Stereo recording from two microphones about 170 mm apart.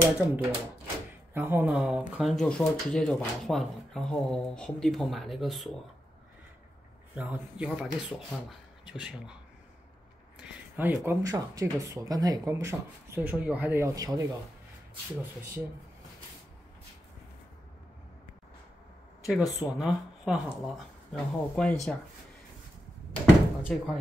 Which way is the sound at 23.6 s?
Centre (ahead or behind).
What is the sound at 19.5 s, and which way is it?
Speech, 5° right (ahead or behind).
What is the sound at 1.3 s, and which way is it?
Speech, 10° right (ahead or behind).